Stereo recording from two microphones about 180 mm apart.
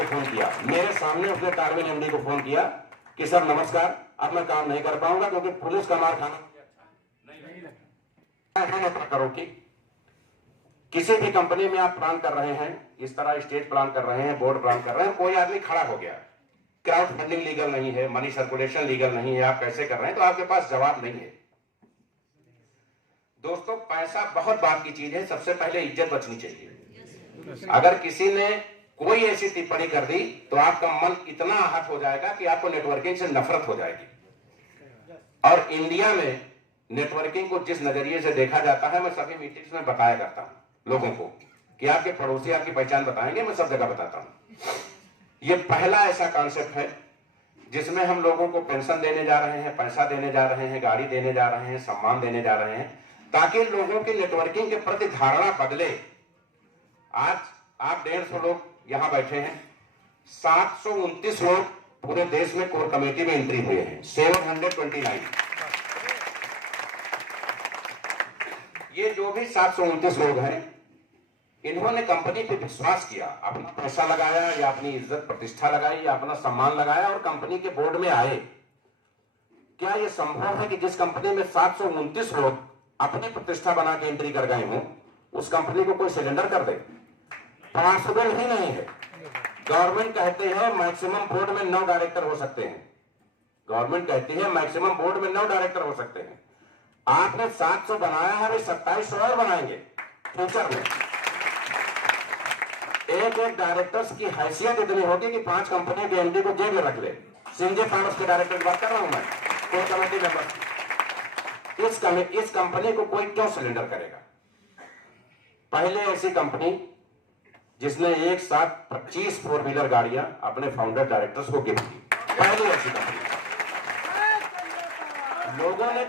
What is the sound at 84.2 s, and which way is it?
A man's voice, 25° left (ahead or behind).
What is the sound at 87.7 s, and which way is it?
A man's voice, 25° left (ahead or behind).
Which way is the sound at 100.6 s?
25° left (ahead or behind).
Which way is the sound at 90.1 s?
25° left (ahead or behind).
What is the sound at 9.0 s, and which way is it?
A man's voice, 25° left (ahead or behind).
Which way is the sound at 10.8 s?
30° left (ahead or behind).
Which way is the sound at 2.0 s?
35° left (ahead or behind).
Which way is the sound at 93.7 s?
25° left (ahead or behind).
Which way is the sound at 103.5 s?
25° left (ahead or behind).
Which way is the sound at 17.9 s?
60° left (ahead or behind).